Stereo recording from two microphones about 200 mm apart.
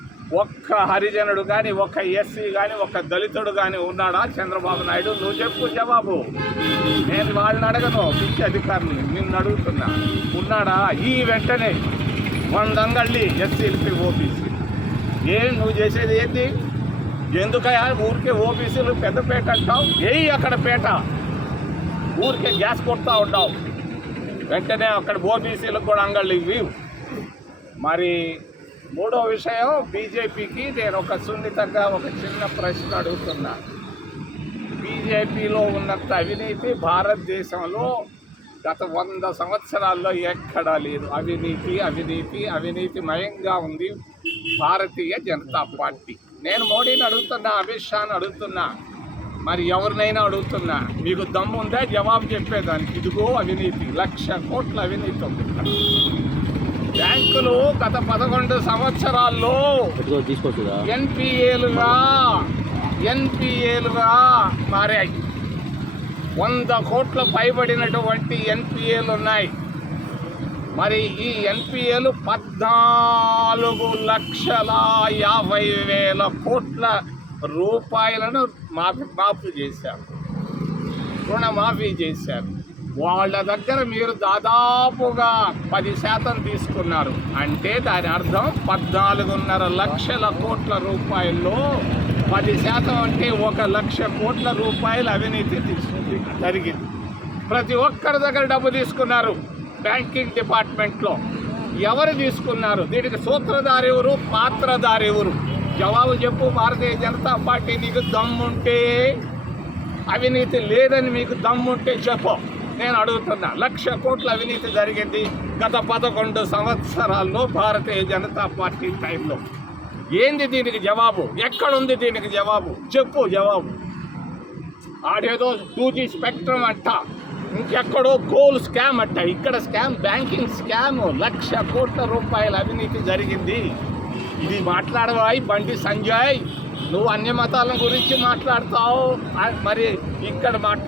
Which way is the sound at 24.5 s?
Centre (ahead or behind).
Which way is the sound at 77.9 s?
5° right (ahead or behind).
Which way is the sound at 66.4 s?
5° right (ahead or behind).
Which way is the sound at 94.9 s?
Centre (ahead or behind).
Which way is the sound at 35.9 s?
5° left (ahead or behind).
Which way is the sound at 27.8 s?
Centre (ahead or behind).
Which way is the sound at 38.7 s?
Centre (ahead or behind).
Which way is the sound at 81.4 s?
Centre (ahead or behind).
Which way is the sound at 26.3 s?
20° left (ahead or behind).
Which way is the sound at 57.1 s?
Centre (ahead or behind).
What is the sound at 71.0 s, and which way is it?
Speech, centre (ahead or behind).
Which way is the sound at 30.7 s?
Centre (ahead or behind).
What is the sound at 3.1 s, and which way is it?
Speech, centre (ahead or behind).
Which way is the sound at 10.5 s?
Centre (ahead or behind).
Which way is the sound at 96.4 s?
Centre (ahead or behind).